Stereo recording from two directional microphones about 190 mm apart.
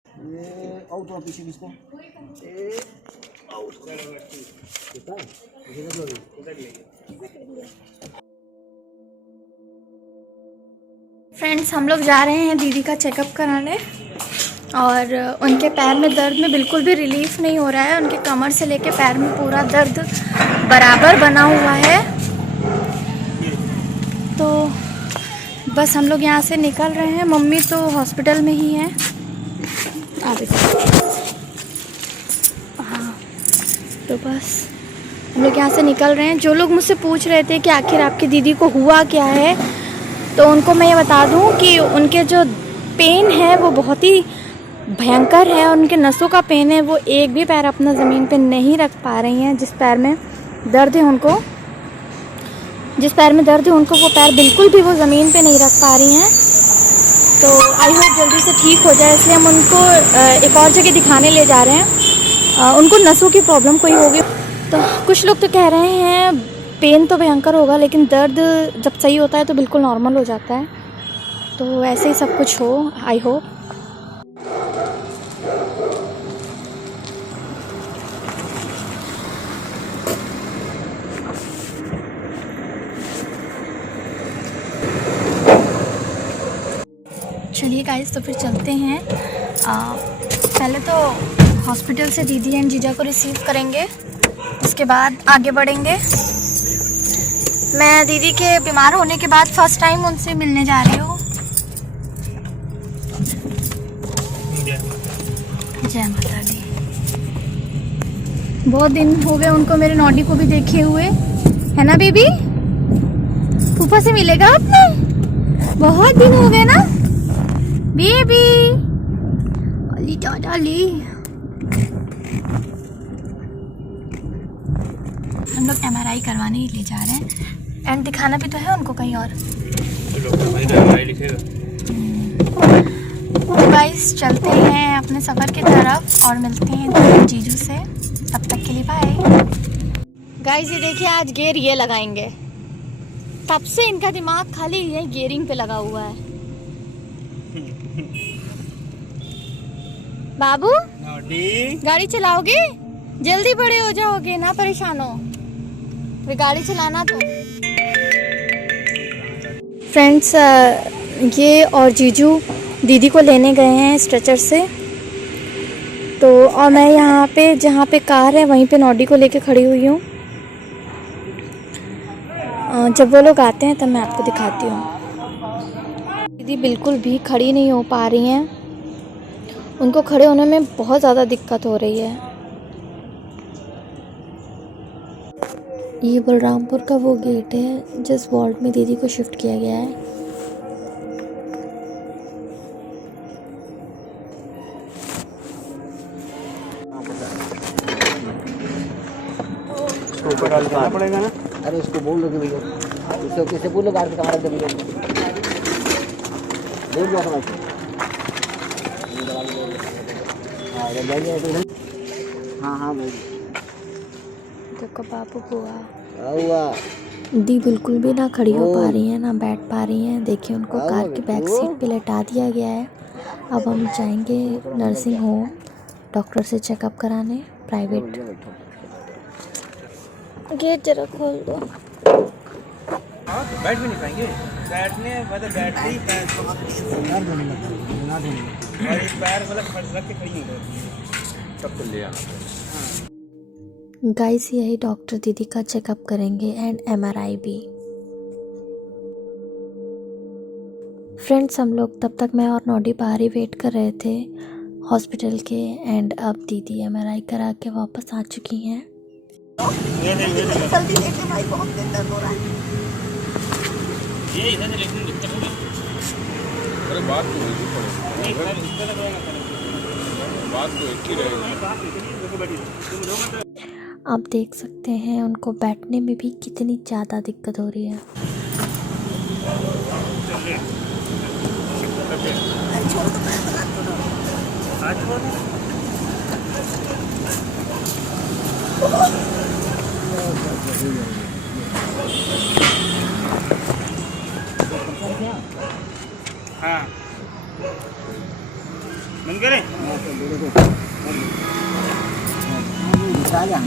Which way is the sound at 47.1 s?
10° left (ahead or behind).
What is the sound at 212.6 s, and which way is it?
Speech, 5° right (ahead or behind).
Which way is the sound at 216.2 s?
5° left (ahead or behind).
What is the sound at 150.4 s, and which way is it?
Speech, 25° left (ahead or behind).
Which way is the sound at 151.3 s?
20° right (ahead or behind).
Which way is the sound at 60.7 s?
5° left (ahead or behind).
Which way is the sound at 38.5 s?
15° right (ahead or behind).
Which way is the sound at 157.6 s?
45° right (ahead or behind).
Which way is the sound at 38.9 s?
5° left (ahead or behind).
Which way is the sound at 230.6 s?
25° left (ahead or behind).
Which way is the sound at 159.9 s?
10° left (ahead or behind).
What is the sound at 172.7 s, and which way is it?
A woman's voice, 15° left (ahead or behind).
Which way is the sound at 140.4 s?
30° left (ahead or behind).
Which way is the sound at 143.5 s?
35° left (ahead or behind).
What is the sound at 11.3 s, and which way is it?
A woman's voice, 5° left (ahead or behind).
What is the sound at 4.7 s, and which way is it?
Speech, 50° left (ahead or behind).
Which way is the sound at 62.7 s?
10° right (ahead or behind).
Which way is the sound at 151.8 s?
30° left (ahead or behind).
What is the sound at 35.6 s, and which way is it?
A woman's voice, 5° right (ahead or behind).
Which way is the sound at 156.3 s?
20° left (ahead or behind).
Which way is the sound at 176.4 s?
15° left (ahead or behind).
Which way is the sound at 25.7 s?
Centre (ahead or behind).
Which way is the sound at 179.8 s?
20° left (ahead or behind).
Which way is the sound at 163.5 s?
15° left (ahead or behind).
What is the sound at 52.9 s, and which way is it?
Speech, 5° left (ahead or behind).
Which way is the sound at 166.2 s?
5° left (ahead or behind).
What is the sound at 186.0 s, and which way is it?
A woman's voice, 25° right (ahead or behind).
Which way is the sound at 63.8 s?
10° left (ahead or behind).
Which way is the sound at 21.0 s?
5° left (ahead or behind).